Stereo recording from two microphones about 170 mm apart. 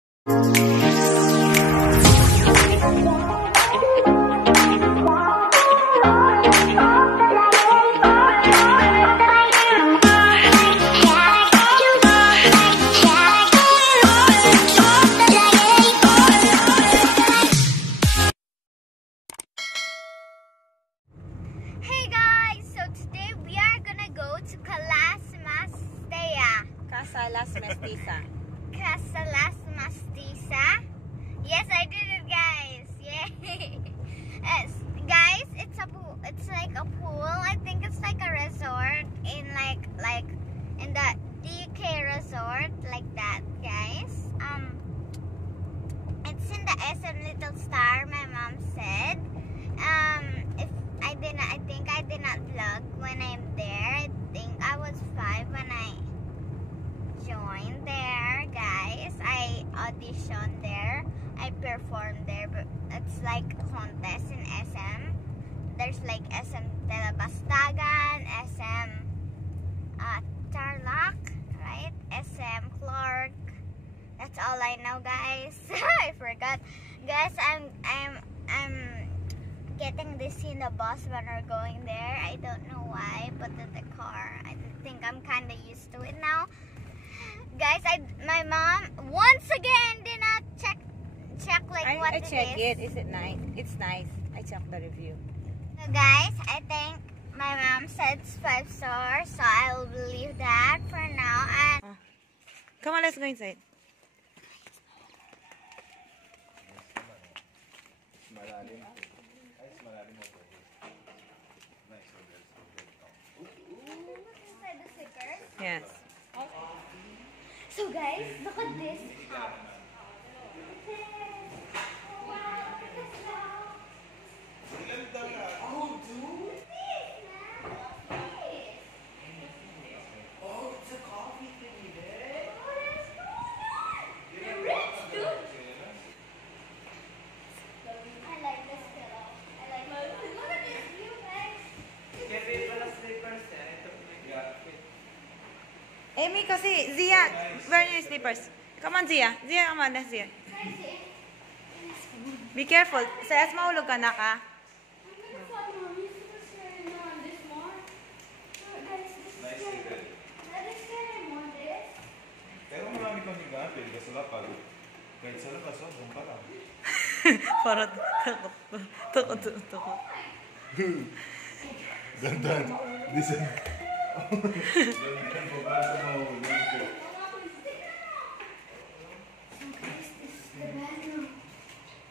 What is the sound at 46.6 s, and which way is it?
Speech, centre (ahead or behind).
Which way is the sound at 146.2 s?
25° left (ahead or behind).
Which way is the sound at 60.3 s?
5° right (ahead or behind).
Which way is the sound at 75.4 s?
5° right (ahead or behind).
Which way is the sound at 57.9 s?
5° right (ahead or behind).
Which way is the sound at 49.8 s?
5° right (ahead or behind).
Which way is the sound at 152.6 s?
5° left (ahead or behind).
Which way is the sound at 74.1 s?
5° right (ahead or behind).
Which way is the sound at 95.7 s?
Centre (ahead or behind).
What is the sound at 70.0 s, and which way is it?
Quack, centre (ahead or behind).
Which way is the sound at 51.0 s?
5° right (ahead or behind).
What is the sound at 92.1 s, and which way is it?
Speech, 45° right (ahead or behind).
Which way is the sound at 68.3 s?
Centre (ahead or behind).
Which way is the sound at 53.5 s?
Centre (ahead or behind).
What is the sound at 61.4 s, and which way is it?
Speech, centre (ahead or behind).